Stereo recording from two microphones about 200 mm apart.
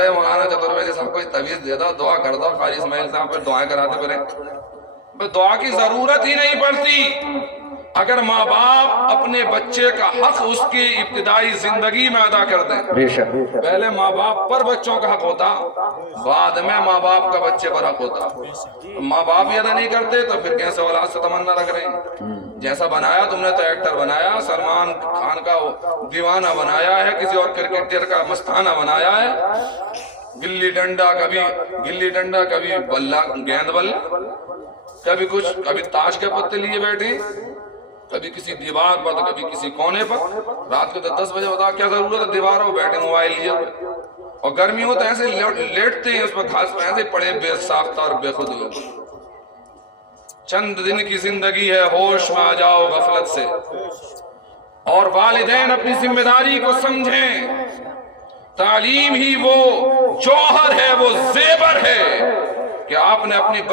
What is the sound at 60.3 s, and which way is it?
A man's voice, 55° right (ahead or behind).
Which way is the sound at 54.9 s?
55° right (ahead or behind).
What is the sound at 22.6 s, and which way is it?
A man's voice, 55° right (ahead or behind).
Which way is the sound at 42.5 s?
55° right (ahead or behind).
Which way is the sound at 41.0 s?
50° right (ahead or behind).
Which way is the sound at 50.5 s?
55° right (ahead or behind).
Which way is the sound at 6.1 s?
55° right (ahead or behind).